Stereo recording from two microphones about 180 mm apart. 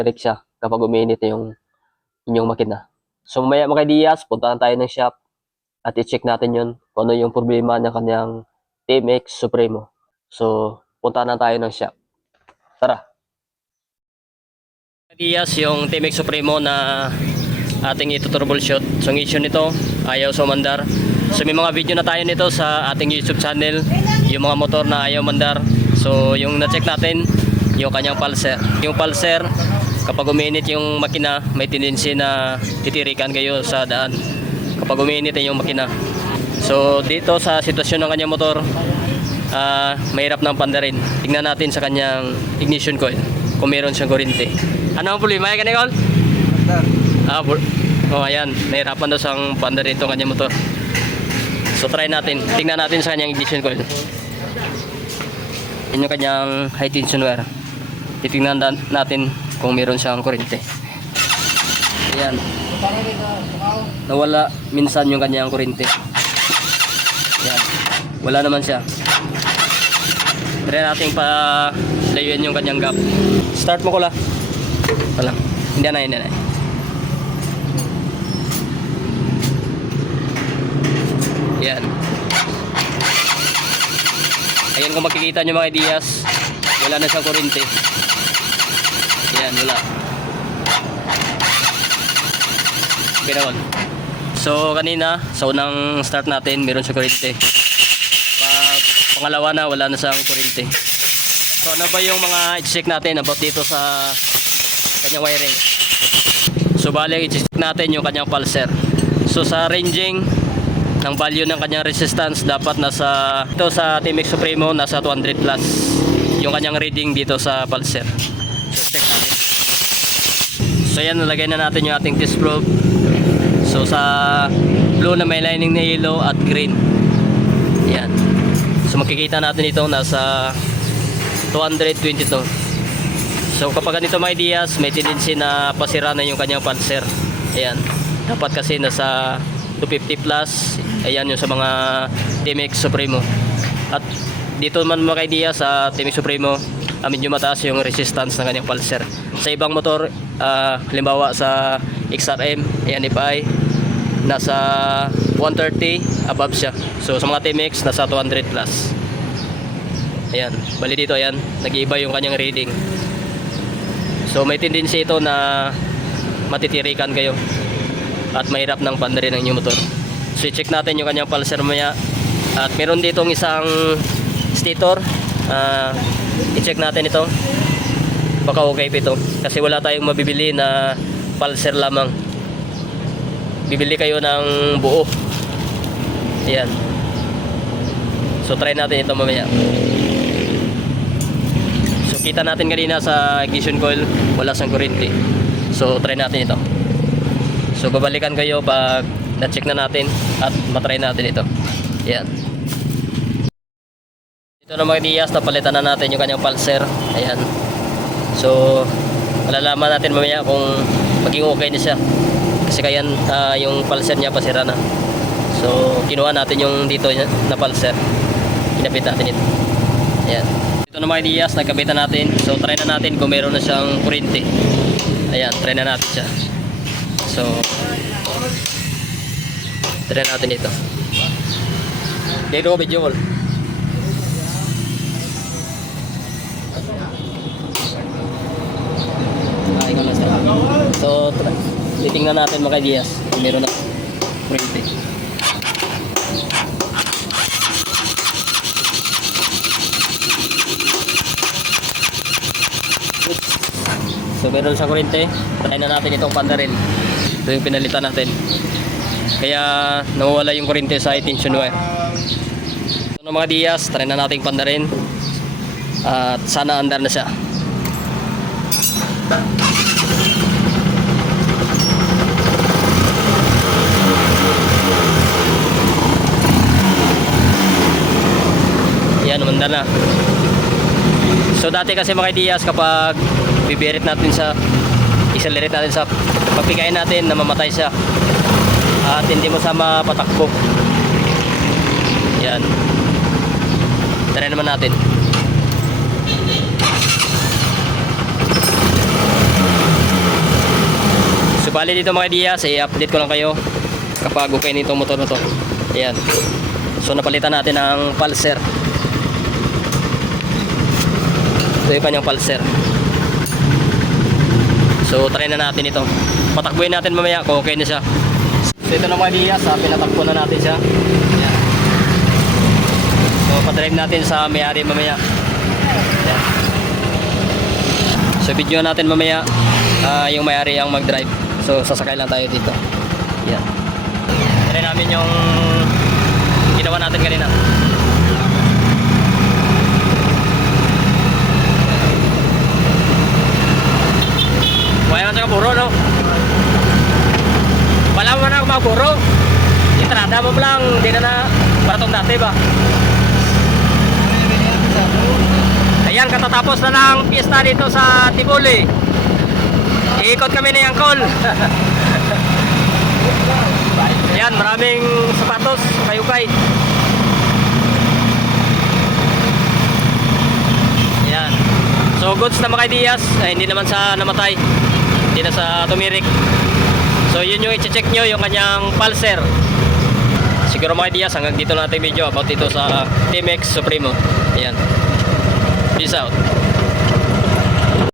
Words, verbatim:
siya kapag umiinit yung inyong makina. So mamaya mga ideas, puntahan tayo ng shop at i-check natin yun kung ano yung problema ng kanyang T M X Supremo. So puntahan na tayo ng shop. Tara! Ideas, yung T M X Supremo na ating ito troubleshoot. So ang issue nito, ayaw sumandar. So may mga video na tayo nito sa ating YouTube channel, yung mga motor na ayaw mandar. So yung na-check natin, yung kanyang pulser. Yung pulser, kapag uminit yung makina, may tendency na titirikan kayo sa daan kapag uminit yung makina. So dito sa sitwasyon ng kanyang motor, uh, mahirap ng pandarin. Tingnan natin sa kanyang ignition coil kung meron siyang kuryente. Ano ang problema yan, Nicol? Ah, oh, ayan, nahirapan daw sang pandarin itong kanyang motor. So try natin, tingnan natin sa kanyang ignition coil. Yun yung kanyang high tension wire. Titingnan natin kung meron siyang kuryente. Ayan. Nawala minsan yung kanyang kuryente. Ayan. Wala naman siya. Try natin pa layuin yung kanyang gap. Start mo ko lang. Wala. Hindi na, hindi na. Ayan. Ayan, kung makikita nyo mga ideas, wala na siyang kuryente. Ayan, wala. Ganoon. So kanina, sa unang start natin, meron siyang kuryente. Pag pangalawa na, wala na siyang kuryente. So ano ba yung mga i-check natin about dito sa kanyang wiring? So bali, i-check natin yung kanyang pulser. So sa ranging ng value ng kanyang resistance, dapat nasa ito sa T M X Supremo nasa two hundred plus yung kanyang reading dito sa pulser. So check natin. So yan, nalagay na natin yung ating test probe. So sa blue na may lining na yellow at green. Yan. So makikita natin ito nasa two hundred twenty-two. So kapag ganito mga ideas, may tendency na pasira na yung kanyang pulser. Ayan. Dapat kasi nasa two fifty plus. Ayan yung sa mga T M X Supremo. At dito man mga idea sa T M X Supremo, uh, medyo mataas yung resistance ng kanyang pulser. Sa ibang motor, uh, halimbawa sa X R M, ayan F I, nasa one thirty above siya. So sa mga T M X, nasa two hundred plus. Ayan, bali dito ayan, nag-iiba yung kanyang reading. So may tendency ito na matitirikan kayo at mahirap ng pandarin ng inyong motor. So i-check natin yung kanyang pulser maya. At meron ditong isang stator. uh, I-check natin ito. Baka okay pa ito, kasi wala tayong mabibili na pulser lamang. Bibili kayo ng buo. Ayan. So try natin ito mamaya. So kita natin kanina sa ignition coil, wala sang kuryente. So try natin ito. So babalikan kayo pag na-check na natin at matry natin ito. Yan. Ito na mga Diaz, napalitan na natin yung kanyang pulser. Ayan. So, malalaman natin mamaya kung maging okay na siya. Kasi kaya uh, yung pulser niya pasira na. So, kinuha natin yung dito na pulser. Kinabit natin ito. Ayan. Ito na mga Diaz, nagkabitan natin. So, try na natin kung meron na siyang kuryente. Ayan, try na natin siya. So, try natin ito. Dito, video call. So, titingnan natin mga Diaz kung meron na kuryente. So, meron sa kuryente. Try na natin itong pandarin. Ito yung pinalitan natin. Kaya nawawala yung kuryente sa high tension wire. Ito na mga Diaz, try na natin pandarin. At sana andar na siya. Yan, umandar na. So dati kasi mga Diaz, kapag bibirit natin sa isalirit natin sa pagpigain natin, namamatay siya at hindi mo sama patakbo. Yan, try naman natin. So bali dito mga Diaz, i-update ko lang kayo kapag okay nitong motor na to. Yan. So napalitan natin ng pulser. Ito yung kanyang pulser. So try na natin ito. Patakbuhin natin mamaya kung okay na siya. So ito na mga Diaz, pinatakbo na natin siya. Ayan. So padrive natin sa may-ari mamaya. Ayan. So video natin mamaya uh, yung may-ari ang mag-drive. So sasakay lang tayo dito. Ayan. Try namin yung ginawa natin kanina. Kaya nga sa puro, no? Wala mo na magpuro. Entrada mo lang, hindi na na paratong dati ba? Ayan, katatapos na ng piyesta dito sa Tibuli. Iikot kami na yung call. Ayan, maraming sapatos, kayukay. Ayan. So goods na mga Diaz, ay, hindi naman sa namatay. Hindi na sa tumirik. So yun yung i-check nyo, yung kanyang pulser. Siguro mga Diaz, hanggang dito natin video about dito sa T M X Supremo. Ayan. Peace out.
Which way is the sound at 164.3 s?
5° left (ahead or behind).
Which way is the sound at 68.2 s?
10° right (ahead or behind).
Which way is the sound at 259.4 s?
5° right (ahead or behind).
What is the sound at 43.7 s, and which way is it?
Speech, centre (ahead or behind).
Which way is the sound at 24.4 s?
5° left (ahead or behind).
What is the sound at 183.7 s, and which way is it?
Speech, 5° left (ahead or behind).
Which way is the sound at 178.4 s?
5° left (ahead or behind).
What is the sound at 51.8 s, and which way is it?
Speech, 5° left (ahead or behind).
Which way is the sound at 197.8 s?
5° left (ahead or behind).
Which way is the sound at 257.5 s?
5° right (ahead or behind).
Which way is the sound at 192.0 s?
5° left (ahead or behind).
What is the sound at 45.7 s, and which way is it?
Speech, centre (ahead or behind).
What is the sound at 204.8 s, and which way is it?
Speech, centre (ahead or behind).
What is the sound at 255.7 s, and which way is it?
Speech, 35° left (ahead or behind).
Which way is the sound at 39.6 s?
5° left (ahead or behind).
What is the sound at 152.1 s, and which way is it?
Speech, centre (ahead or behind).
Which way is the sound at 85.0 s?
5° right (ahead or behind).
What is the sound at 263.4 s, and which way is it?
Speech, centre (ahead or behind).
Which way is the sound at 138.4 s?
5° left (ahead or behind).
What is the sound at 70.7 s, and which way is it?
Speech, 10° right (ahead or behind).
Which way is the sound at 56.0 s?
10° right (ahead or behind).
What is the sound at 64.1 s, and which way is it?
Speech, 15° right (ahead or behind).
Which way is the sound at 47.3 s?
Centre (ahead or behind).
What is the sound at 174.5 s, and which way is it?
Speech, 15° left (ahead or behind).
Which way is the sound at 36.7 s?
Centre (ahead or behind).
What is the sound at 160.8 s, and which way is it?
Speech, 5° left (ahead or behind).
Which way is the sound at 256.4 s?
20° left (ahead or behind).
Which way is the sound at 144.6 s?
5° left (ahead or behind).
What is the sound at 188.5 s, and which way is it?
Speech, 5° left (ahead or behind).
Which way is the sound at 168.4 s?
5° left (ahead or behind).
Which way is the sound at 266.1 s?
Centre (ahead or behind).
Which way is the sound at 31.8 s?
Centre (ahead or behind).